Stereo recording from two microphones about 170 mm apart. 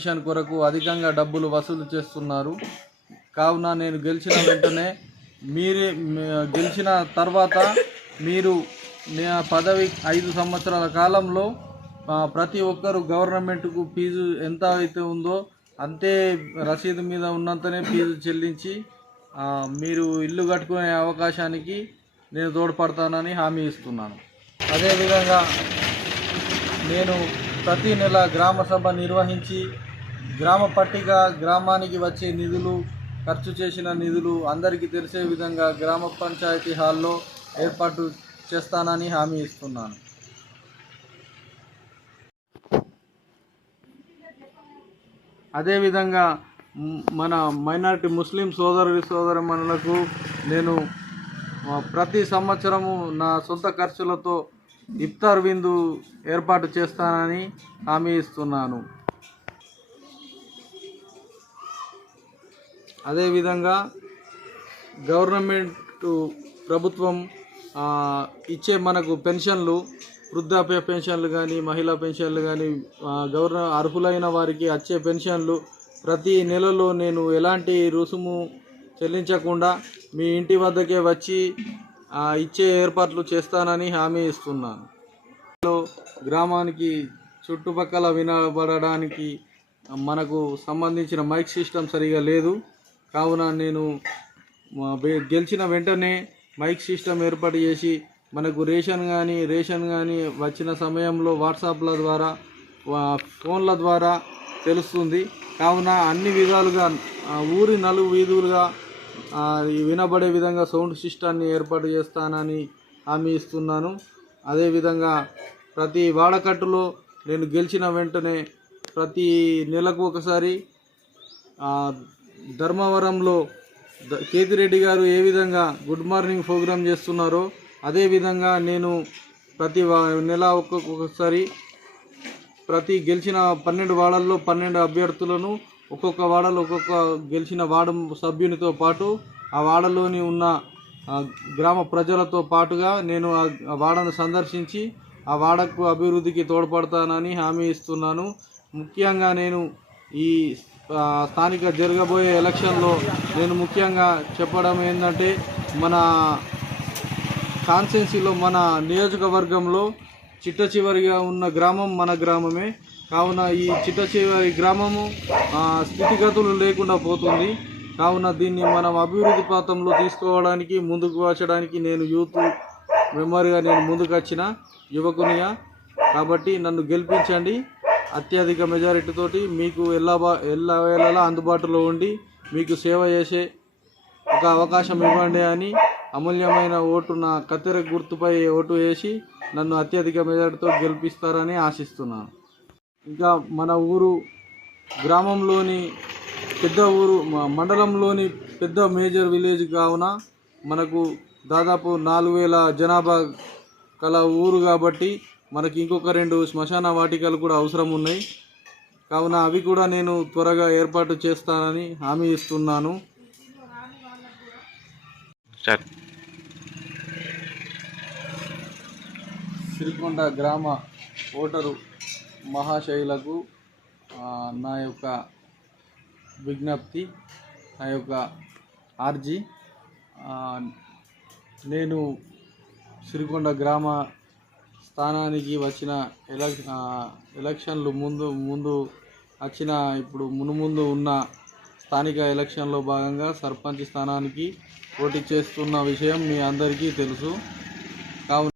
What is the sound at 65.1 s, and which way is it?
A man's voice, 35° right (ahead or behind).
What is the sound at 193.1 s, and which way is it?
Speech, 35° right (ahead or behind).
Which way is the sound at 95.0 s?
35° right (ahead or behind).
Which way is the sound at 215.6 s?
5° right (ahead or behind).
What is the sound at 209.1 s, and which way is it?
A man's voice, 35° right (ahead or behind).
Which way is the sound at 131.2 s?
35° right (ahead or behind).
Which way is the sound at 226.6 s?
35° right (ahead or behind).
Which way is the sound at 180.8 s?
35° right (ahead or behind).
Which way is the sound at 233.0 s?
35° right (ahead or behind).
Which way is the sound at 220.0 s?
35° right (ahead or behind).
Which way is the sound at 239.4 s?
40° right (ahead or behind).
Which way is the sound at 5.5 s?
35° right (ahead or behind).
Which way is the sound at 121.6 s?
35° right (ahead or behind).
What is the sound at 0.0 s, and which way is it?
Speech, 35° right (ahead or behind).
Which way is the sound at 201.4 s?
35° right (ahead or behind).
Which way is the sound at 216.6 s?
50° right (ahead or behind).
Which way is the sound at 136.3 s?
35° right (ahead or behind).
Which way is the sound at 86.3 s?
35° right (ahead or behind).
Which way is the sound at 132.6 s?
35° right (ahead or behind).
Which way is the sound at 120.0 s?
10° right (ahead or behind).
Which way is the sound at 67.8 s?
35° right (ahead or behind).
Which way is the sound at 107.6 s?
30° right (ahead or behind).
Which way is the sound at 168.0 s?
35° right (ahead or behind).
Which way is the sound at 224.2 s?
35° right (ahead or behind).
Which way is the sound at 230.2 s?
40° right (ahead or behind).